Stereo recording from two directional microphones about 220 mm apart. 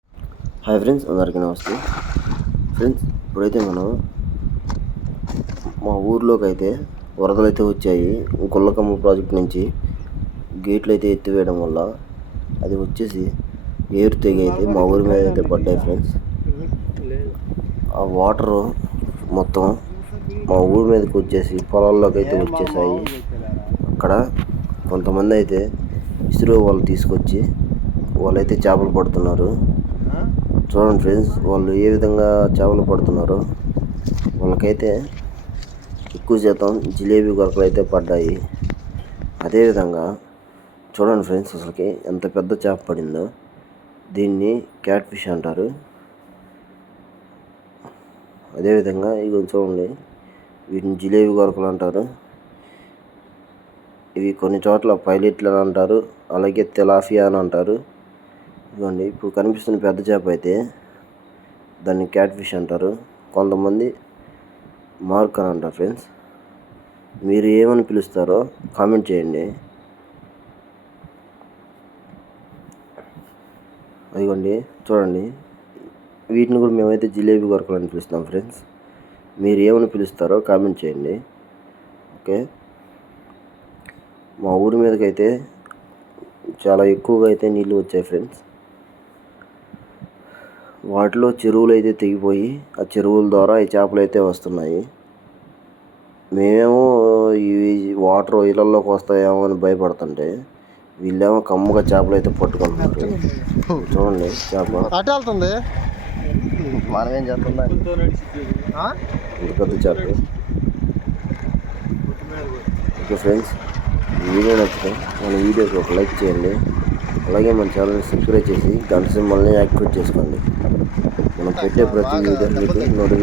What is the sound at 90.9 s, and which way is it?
Speech, 15° right (ahead or behind).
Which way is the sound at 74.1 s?
15° right (ahead or behind).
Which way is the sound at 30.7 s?
15° right (ahead or behind).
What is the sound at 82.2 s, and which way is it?
Speech, 15° right (ahead or behind).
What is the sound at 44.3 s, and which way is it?
Speech, 15° right (ahead or behind).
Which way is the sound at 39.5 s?
15° right (ahead or behind).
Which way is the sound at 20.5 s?
15° right (ahead or behind).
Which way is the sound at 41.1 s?
15° right (ahead or behind).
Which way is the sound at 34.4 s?
15° right (ahead or behind).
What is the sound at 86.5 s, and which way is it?
Speech, 15° right (ahead or behind).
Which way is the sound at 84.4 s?
10° right (ahead or behind).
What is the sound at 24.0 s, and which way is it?
Speech, 10° right (ahead or behind).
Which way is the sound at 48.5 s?
15° right (ahead or behind).